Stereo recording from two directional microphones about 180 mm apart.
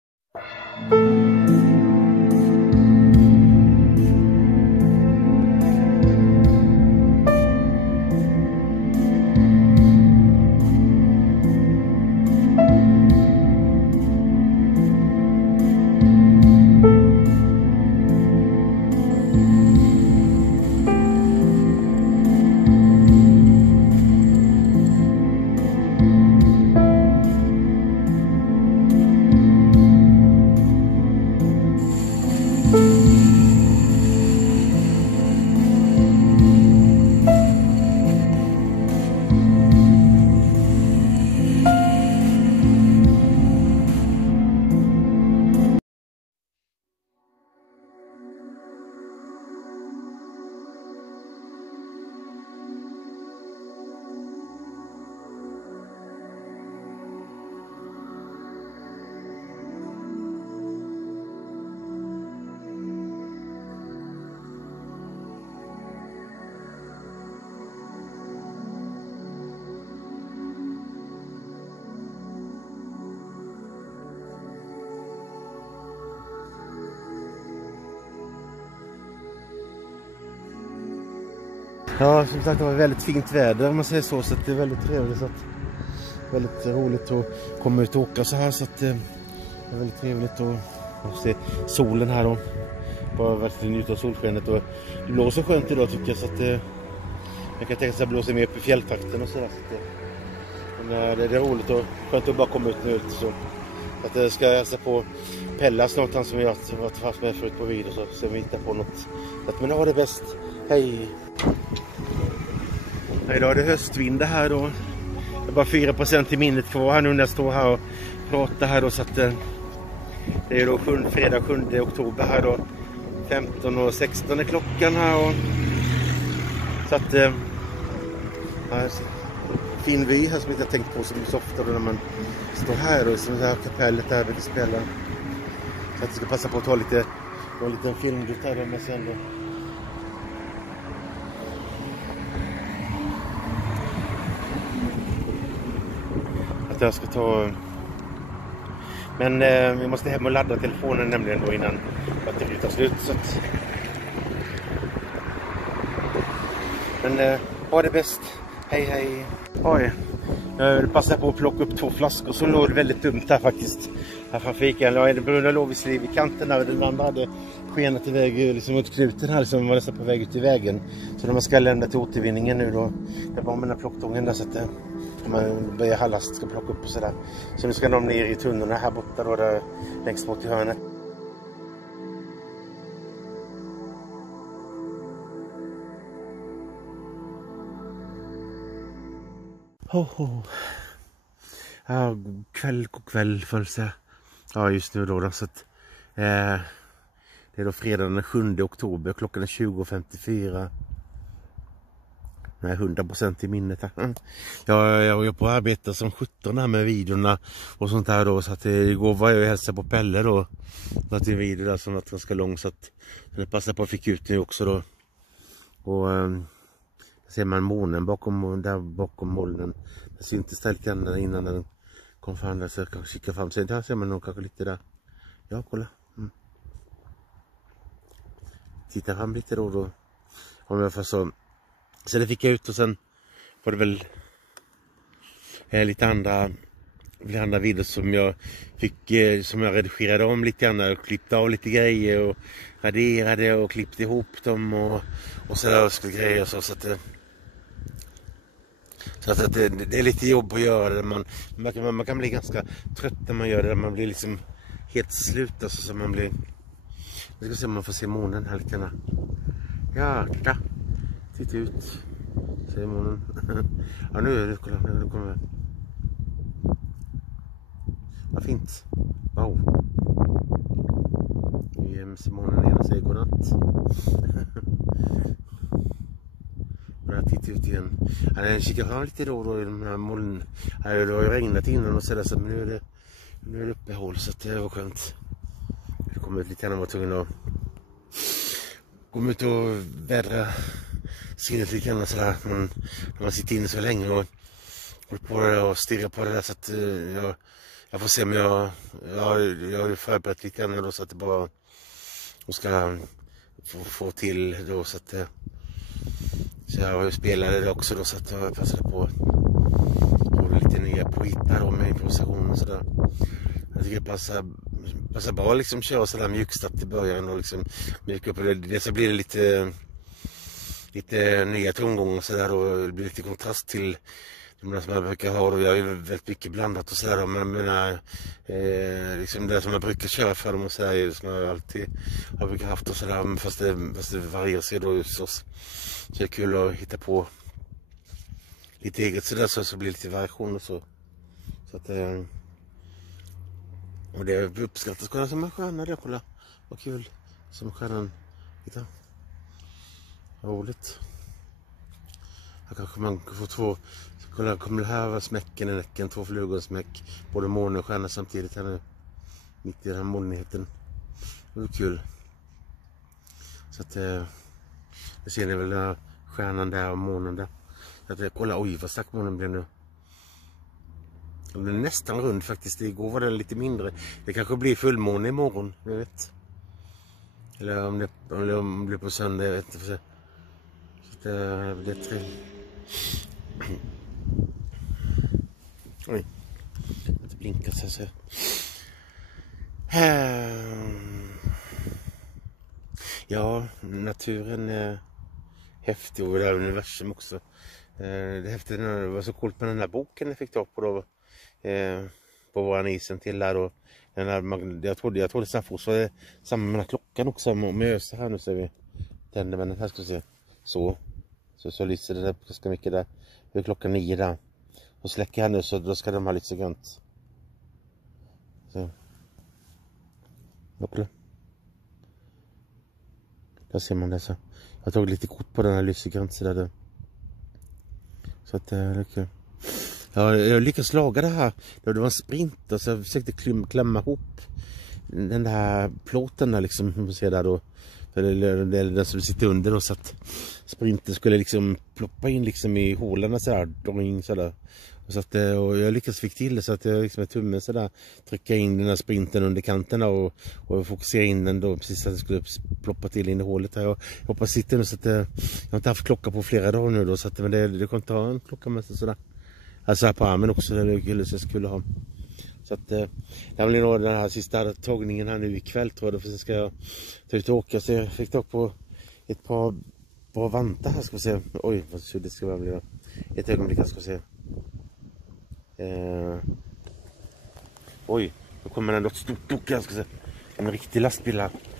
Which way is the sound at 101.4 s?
35° right (ahead or behind).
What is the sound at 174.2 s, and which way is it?
Speech, 30° right (ahead or behind).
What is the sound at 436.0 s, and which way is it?
Speech, 25° right (ahead or behind).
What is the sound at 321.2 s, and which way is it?
Speech, 70° right (ahead or behind).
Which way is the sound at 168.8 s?
25° right (ahead or behind).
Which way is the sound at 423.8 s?
20° right (ahead or behind).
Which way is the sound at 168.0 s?
45° right (ahead or behind).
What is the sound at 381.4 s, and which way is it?
A man's voice, 30° right (ahead or behind).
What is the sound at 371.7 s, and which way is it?
Speech, 35° right (ahead or behind).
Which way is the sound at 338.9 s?
70° right (ahead or behind).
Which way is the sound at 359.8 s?
20° right (ahead or behind).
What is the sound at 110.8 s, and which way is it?
Speech, 15° left (ahead or behind).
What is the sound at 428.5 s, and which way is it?
Speech, 20° right (ahead or behind).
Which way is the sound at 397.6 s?
Centre (ahead or behind).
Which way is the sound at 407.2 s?
20° right (ahead or behind).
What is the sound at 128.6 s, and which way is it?
Speech, 15° left (ahead or behind).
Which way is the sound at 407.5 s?
60° right (ahead or behind).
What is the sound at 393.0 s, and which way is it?
Speech, 45° right (ahead or behind).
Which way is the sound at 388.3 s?
55° right (ahead or behind).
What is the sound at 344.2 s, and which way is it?
Speech, 70° right (ahead or behind).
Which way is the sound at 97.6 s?
45° right (ahead or behind).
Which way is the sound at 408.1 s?
30° right (ahead or behind).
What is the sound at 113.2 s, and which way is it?
Speech, 15° left (ahead or behind).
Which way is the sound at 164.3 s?
5° right (ahead or behind).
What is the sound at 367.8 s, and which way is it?
Speech, 30° right (ahead or behind).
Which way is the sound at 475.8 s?
15° right (ahead or behind).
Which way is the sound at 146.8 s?
5° right (ahead or behind).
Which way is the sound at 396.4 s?
60° right (ahead or behind).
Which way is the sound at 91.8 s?
30° right (ahead or behind).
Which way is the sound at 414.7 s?
25° right (ahead or behind).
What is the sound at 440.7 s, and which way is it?
Speech, 25° right (ahead or behind).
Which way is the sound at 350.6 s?
25° right (ahead or behind).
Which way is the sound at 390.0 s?
55° right (ahead or behind).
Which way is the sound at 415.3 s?
30° right (ahead or behind).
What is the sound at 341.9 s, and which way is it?
Speech, 45° right (ahead or behind).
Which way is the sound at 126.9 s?
10° left (ahead or behind).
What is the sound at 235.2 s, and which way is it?
Speech, 50° right (ahead or behind).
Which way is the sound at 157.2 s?
Centre (ahead or behind).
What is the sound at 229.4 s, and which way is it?
Speech, 20° right (ahead or behind).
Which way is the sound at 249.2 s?
60° right (ahead or behind).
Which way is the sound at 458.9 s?
60° right (ahead or behind).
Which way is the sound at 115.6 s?
5° left (ahead or behind).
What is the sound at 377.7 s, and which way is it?
Speech, 30° right (ahead or behind).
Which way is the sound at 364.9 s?
25° right (ahead or behind).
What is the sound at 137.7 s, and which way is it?
Speech, 30° left (ahead or behind).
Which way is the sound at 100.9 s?
55° right (ahead or behind).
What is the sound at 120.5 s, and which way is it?
Speech, 10° left (ahead or behind).